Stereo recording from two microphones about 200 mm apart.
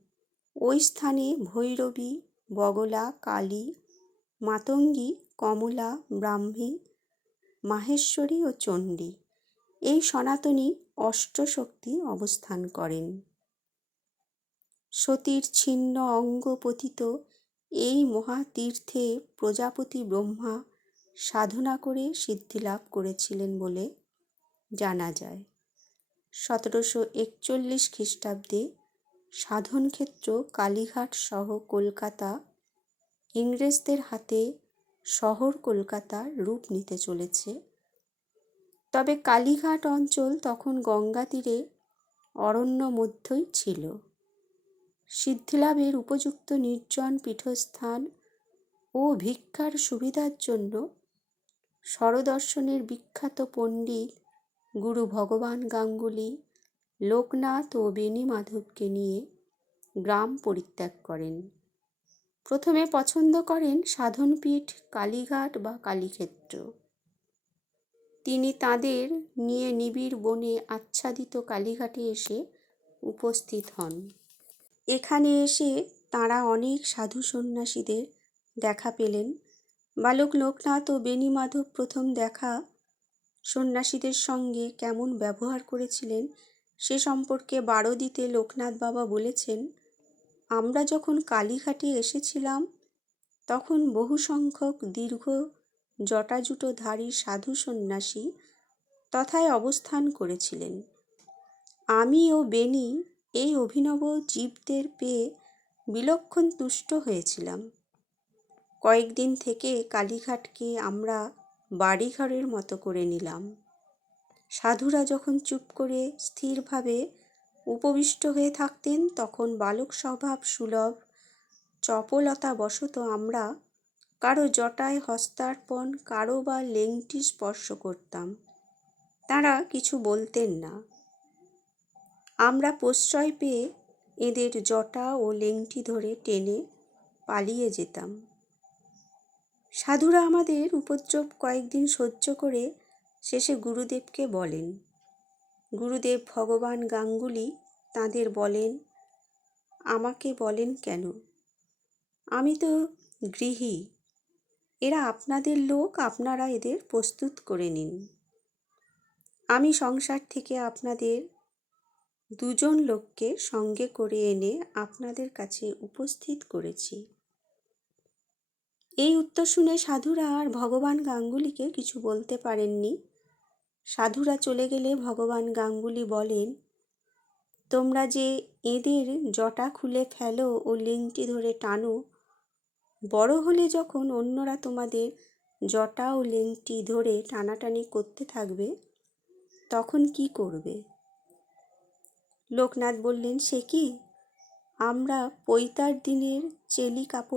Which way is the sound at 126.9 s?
5° right (ahead or behind).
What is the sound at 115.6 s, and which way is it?
Speech, 20° right (ahead or behind).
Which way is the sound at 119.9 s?
20° right (ahead or behind).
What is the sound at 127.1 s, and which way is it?
Speech, 20° right (ahead or behind).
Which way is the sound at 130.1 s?
15° right (ahead or behind).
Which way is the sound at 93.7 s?
Centre (ahead or behind).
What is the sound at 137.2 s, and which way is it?
A woman's voice, 15° right (ahead or behind).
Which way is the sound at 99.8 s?
20° right (ahead or behind).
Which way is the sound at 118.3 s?
15° right (ahead or behind).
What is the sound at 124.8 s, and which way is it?
Speech, 15° right (ahead or behind).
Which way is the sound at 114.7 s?
Centre (ahead or behind).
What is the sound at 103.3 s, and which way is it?
Speech, 15° right (ahead or behind).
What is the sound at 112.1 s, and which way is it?
Speech, centre (ahead or behind).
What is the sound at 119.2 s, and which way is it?
Speech, centre (ahead or behind).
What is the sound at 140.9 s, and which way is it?
Speech, centre (ahead or behind).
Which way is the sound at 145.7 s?
5° right (ahead or behind).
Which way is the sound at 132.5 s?
Centre (ahead or behind).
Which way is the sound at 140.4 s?
15° right (ahead or behind).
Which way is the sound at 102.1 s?
Centre (ahead or behind).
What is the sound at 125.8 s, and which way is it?
Speech, 15° right (ahead or behind).